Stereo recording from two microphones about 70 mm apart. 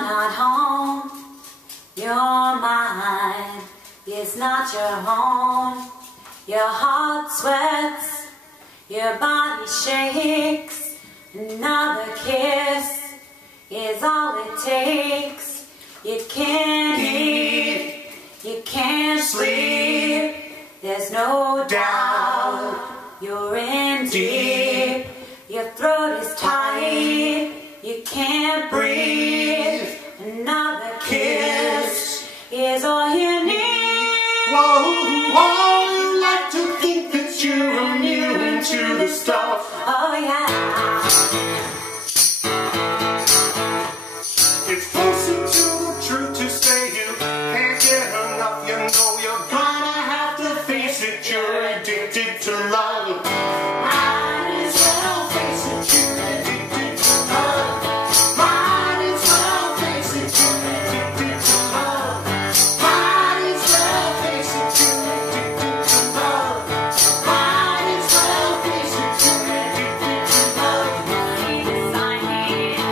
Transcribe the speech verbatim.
Not home, your mind is not your home. Your heart sweats, your body shakes. Another kiss is all it takes. You can't eat, you can't sleep. There's no doubt you're in deep. Your throat is tight, you can't breathe. Another kiss is all you need. Whoa, whoa, you like to think that you're immune to the stuff. Oh yeah. It's closer to the truth to say you can't get enough. You know you're gonna have to face it. You're addicted to love. Might as well face it. You're addicted to love. Might as well face it. You're addicted to love. Might as well face it. You're addicted to love. Might as well face it. You're addicted to love.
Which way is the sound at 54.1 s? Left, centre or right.
Centre.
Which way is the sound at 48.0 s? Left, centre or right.
Centre.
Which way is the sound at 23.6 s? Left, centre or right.
Centre.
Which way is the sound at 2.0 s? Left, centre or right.
Centre.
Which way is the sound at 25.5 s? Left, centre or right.
Centre.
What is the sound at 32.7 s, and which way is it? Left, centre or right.
Female singing, centre.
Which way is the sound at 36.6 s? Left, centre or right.
Centre.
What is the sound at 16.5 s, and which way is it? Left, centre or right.
Singing, centre.